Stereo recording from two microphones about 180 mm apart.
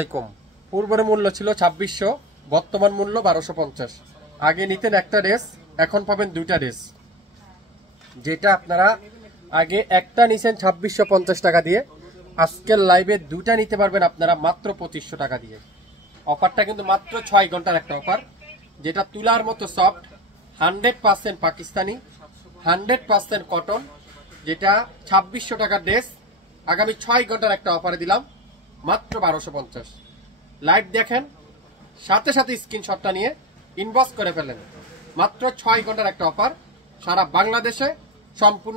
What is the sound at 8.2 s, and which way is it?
A man's voice, 20° right (ahead or behind).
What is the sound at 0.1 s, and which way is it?
A man's voice, 15° right (ahead or behind).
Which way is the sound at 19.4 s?
25° right (ahead or behind).